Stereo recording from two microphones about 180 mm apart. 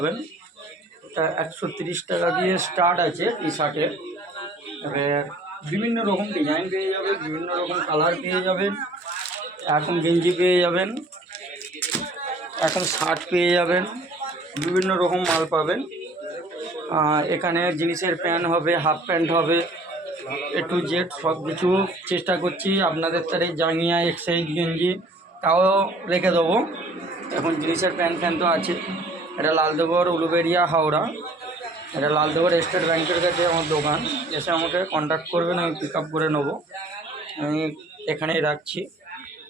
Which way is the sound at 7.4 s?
35° right (ahead or behind).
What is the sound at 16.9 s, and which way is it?
A man's voice, 20° right (ahead or behind).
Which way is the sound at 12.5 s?
15° left (ahead or behind).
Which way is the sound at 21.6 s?
15° right (ahead or behind).